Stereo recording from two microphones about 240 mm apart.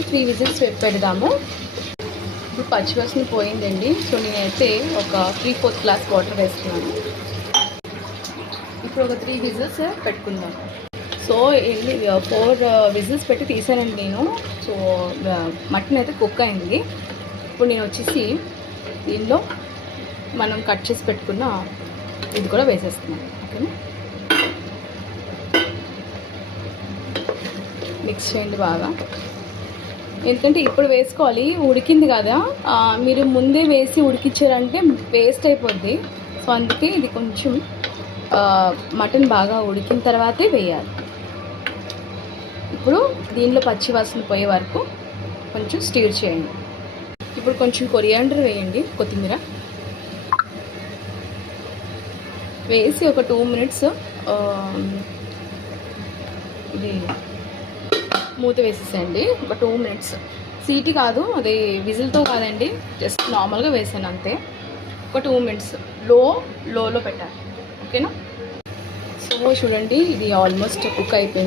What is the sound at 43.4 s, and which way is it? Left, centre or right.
A woman's voice, centre.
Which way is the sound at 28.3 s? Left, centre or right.
Left.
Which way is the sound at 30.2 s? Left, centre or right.
Left.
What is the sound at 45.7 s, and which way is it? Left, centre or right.
A woman's voice, centre.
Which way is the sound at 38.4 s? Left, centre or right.
Left.